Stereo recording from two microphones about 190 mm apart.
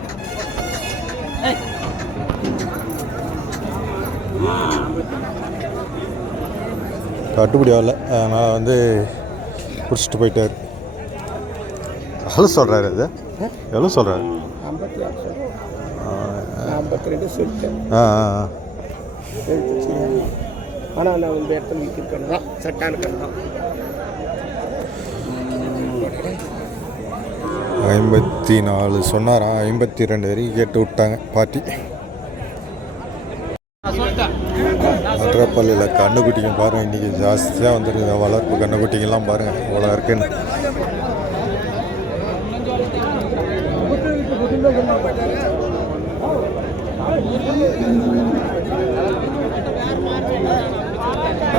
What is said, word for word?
கட்டுப்படி வரல, அதனால் வந்து பிடிச்சிட்டு போயிட்டார். எவ்வளோ சொல்கிறாரு? அது எவ்வளோ சொல்கிறாரு? ஆ ஆ ஆனால் நான் வந்து இடத்துல விற்கிறேன் தான், சட்டான கண் தான். ஐம்பத்தி நாலு சொன்னாராம், ஐம்பத்தி ரெண்டு வரைக்கும் கேட்டு விட்டாங்க பாட்டி. மற்றப்பள்ளியில் கண்ணுக்குட்டிங்க பாருங்கள், இன்றைக்கி ஜாஸ்தியாக வந்துருக்குது. வளர்ப்பு கண்ணுக்குட்டிங்கெல்லாம் பாருங்கள் இவ்வளோ இருக்குன்னு.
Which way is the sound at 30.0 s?
15° right (ahead or behind).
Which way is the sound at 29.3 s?
60° right (ahead or behind).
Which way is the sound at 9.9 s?
25° right (ahead or behind).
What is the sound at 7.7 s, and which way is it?
A man's voice, 35° right (ahead or behind).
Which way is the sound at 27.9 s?
20° right (ahead or behind).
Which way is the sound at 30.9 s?
60° right (ahead or behind).